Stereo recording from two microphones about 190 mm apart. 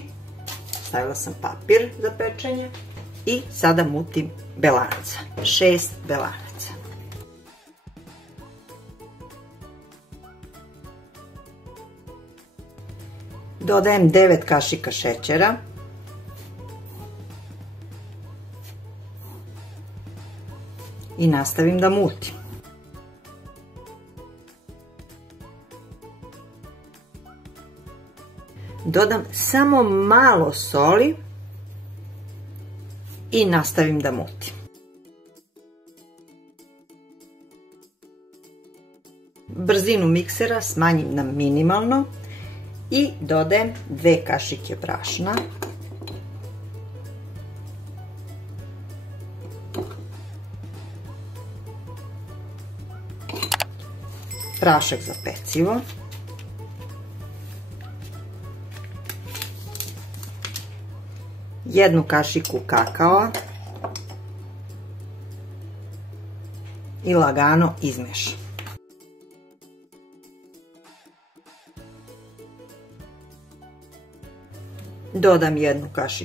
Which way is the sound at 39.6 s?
5° right (ahead or behind).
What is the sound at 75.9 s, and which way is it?
Speech, 20° left (ahead or behind).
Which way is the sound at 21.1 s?
15° left (ahead or behind).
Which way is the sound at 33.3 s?
5° right (ahead or behind).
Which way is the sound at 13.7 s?
10° left (ahead or behind).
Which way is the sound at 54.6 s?
20° left (ahead or behind).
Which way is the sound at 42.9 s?
25° left (ahead or behind).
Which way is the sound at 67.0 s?
20° left (ahead or behind).